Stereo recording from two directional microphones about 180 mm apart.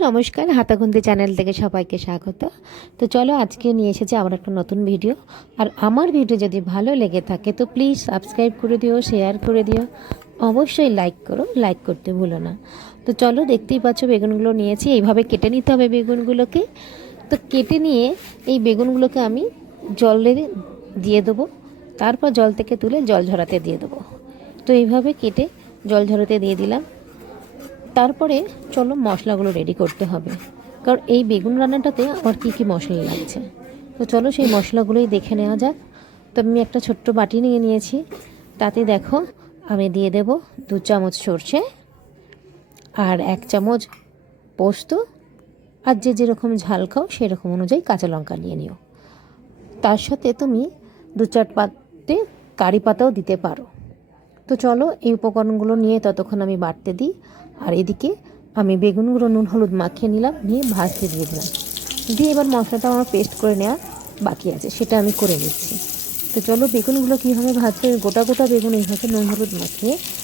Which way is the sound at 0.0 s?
35° right (ahead or behind).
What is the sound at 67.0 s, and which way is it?
A woman's voice, 15° right (ahead or behind).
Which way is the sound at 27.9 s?
30° right (ahead or behind).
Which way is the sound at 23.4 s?
30° right (ahead or behind).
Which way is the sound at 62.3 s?
15° right (ahead or behind).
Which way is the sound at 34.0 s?
25° right (ahead or behind).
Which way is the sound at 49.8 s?
20° right (ahead or behind).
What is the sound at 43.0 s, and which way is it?
Speech, 30° right (ahead or behind).